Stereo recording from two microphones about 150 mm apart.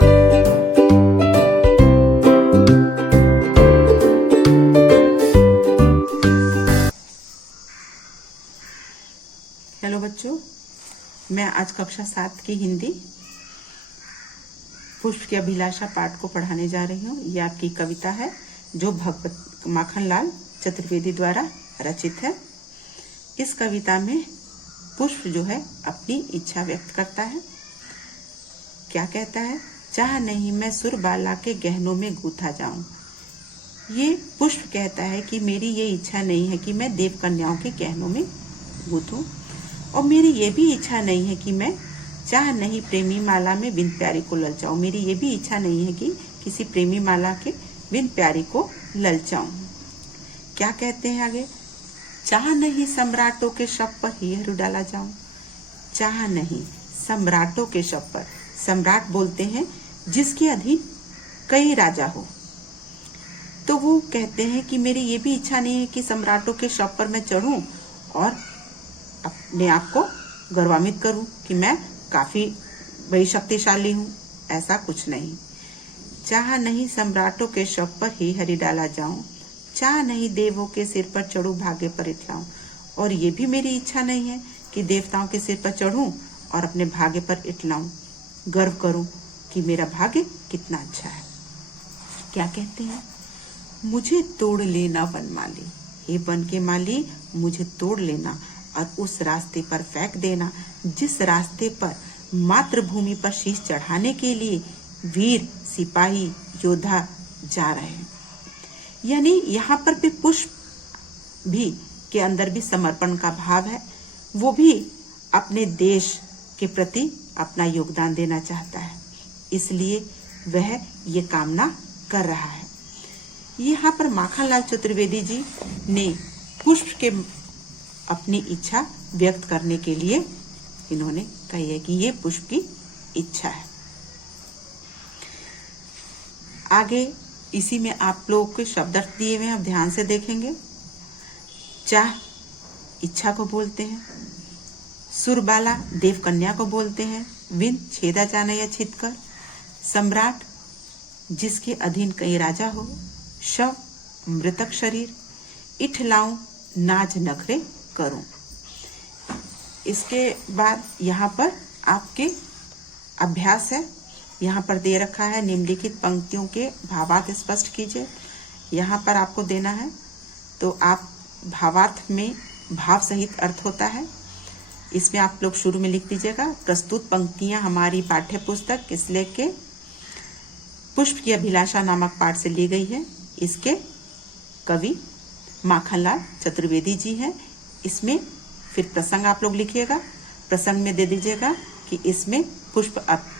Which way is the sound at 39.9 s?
60° left (ahead or behind).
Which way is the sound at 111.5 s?
55° left (ahead or behind).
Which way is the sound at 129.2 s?
55° left (ahead or behind).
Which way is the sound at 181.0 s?
65° left (ahead or behind).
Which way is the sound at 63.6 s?
60° left (ahead or behind).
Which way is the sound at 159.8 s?
55° left (ahead or behind).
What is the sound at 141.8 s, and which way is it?
Speech, 60° left (ahead or behind).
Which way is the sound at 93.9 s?
55° left (ahead or behind).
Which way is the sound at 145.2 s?
60° left (ahead or behind).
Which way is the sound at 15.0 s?
60° left (ahead or behind).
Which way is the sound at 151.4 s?
60° left (ahead or behind).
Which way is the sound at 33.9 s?
65° left (ahead or behind).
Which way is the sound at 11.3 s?
65° left (ahead or behind).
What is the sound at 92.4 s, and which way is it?
Speech, 55° left (ahead or behind).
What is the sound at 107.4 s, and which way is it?
Speech, 55° left (ahead or behind).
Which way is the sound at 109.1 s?
55° left (ahead or behind).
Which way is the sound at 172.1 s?
60° left (ahead or behind).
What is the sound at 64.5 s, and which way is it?
Speech, 55° left (ahead or behind).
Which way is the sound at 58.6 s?
50° left (ahead or behind).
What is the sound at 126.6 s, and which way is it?
Speech, 50° left (ahead or behind).